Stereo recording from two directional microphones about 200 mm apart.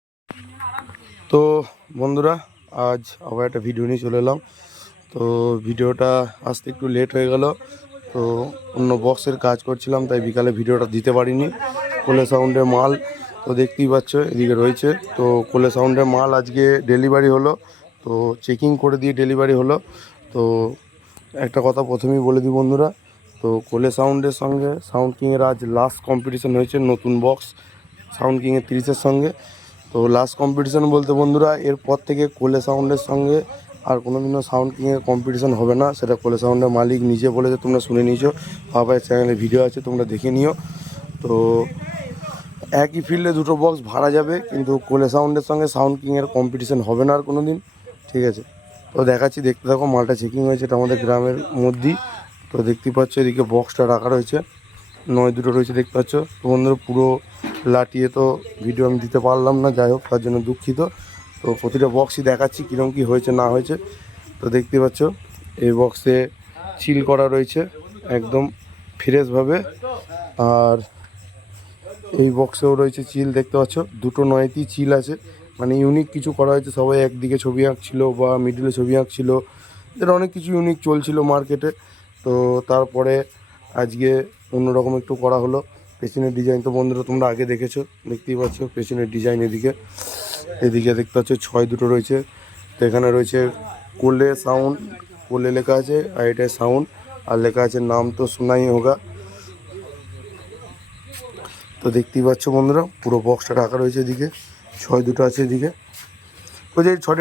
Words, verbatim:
তো বন্ধুরা আজ আবার একটা ভিডিও নিয়ে চলে এলাম। তো ভিডিওটা আসতে একটু লেট হয়ে গেল, তো অন্য বক্সের কাজ করছিলাম তাই বিকালে ভিডিওটা দিতে পারিনি। কোলে সাউন্ডের মাল তো দেখতেই পাচ্ছ এদিকে রয়েছে। তো কোলে সাউন্ডের মাল আজকে ডেলিভারি হলো, তো চেকিং করে দিয়ে ডেলিভারি হলো। তো একটা কথা প্রথমেই বলে দিই বন্ধুরা, তো কোলে সাউন্ডের সঙ্গে সাউন্ড কিংয়ের আজ লাস্ট কম্পিটিশন হয়েছে নতুন বক্স সাউন্ড কিংয়ের তিরিশের সঙ্গে। তো লাস্ট কম্পিটিশন বলতে বন্ধুরা এরপর থেকে কোলে সাউন্ডের সঙ্গে আর কোনো দিনও সাউন্ড কিংয়ের কম্পিটিশন হবে না, সেটা কোলে সাউন্ডের মালিক নিজে বলেছে, তোমরা শুনে নিয়েছো, বাবার চ্যানেলে ভিডিও আছে তোমরা দেখে নিও। তো একই ফিল্ডে দুটো বক্স ভাড়া যাবে, কিন্তু কোলে সাউন্ডের সঙ্গে সাউন্ড কিংয়ের কম্পিটিশন হবে না আর কোনো দিন, ঠিক আছে। তো দেখাচ্ছি, দেখতে থাকো। মালটা চেকিং হয়েছে, এটা আমাদের গ্রামের মধ্যেই। তো দেখতেই পাচ্ছ এদিকে বক্সটা রাখা রয়েছে, নয় দুটো রয়েছে দেখতে পাচ্ছ। তো বন্ধুরা পুরো লাটিয়ে তো ভিডিও আমি দিতে পারলাম না, যাই হোক তার জন্য দুঃখিত। তো প্রতিটা বক্সই দেখাচ্ছি কীরকম কী হয়েছে না হয়েছে। তো দেখতে পাচ্ছ এই বক্সে চিল করা রয়েছে একদম ফ্রেশভাবে, আর এই বক্সেও রয়েছে চিল দেখতে পাচ্ছ, দুটো নয়তেই চিল আছে, মানে ইউনিক কিছু করা হয়েছে। সবাই একদিকে ছবি আঁকছিল বা মিডিলে ছবি আঁকছিল, এটা অনেক কিছু ইউনিক চলছিল মার্কেটে। তো তারপরে আজকে অন্যরকম একটু করা হলো। পেছনের ডিজাইন তো বন্ধুরা তোমরা আগে দেখেছো, দেখতেই পাচ্ছ পেছনের ডিজাইন। এদিকে এদিকে দেখতে পাচ্ছ ছয় দুটো রয়েছে। তো এখানে রয়েছে কোলে সাউন্ড, কোলে লেখা আছে, আর এটাই সাউন্ড, আর লেখা আছে নাম তো শোনাই হোগা। তো দেখতেই পাচ্ছ বন্ধুরা পুরো বক্সটা রাখা রয়েছে, এদিকে ছয় দুটো আছে এদিকে। ওই যে ছয়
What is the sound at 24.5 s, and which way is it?
A man's voice, 20° right (ahead or behind).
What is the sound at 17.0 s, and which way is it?
Speech, 55° left (ahead or behind).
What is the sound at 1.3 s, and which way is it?
Speech, 10° right (ahead or behind).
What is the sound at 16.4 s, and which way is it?
Speech, 35° left (ahead or behind).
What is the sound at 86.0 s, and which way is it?
Speech, 15° right (ahead or behind).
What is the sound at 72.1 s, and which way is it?
Speech, 20° right (ahead or behind).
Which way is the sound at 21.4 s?
5° right (ahead or behind).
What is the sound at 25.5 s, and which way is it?
Speech, 15° right (ahead or behind).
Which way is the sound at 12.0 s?
20° right (ahead or behind).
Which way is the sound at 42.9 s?
15° right (ahead or behind).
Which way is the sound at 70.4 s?
25° right (ahead or behind).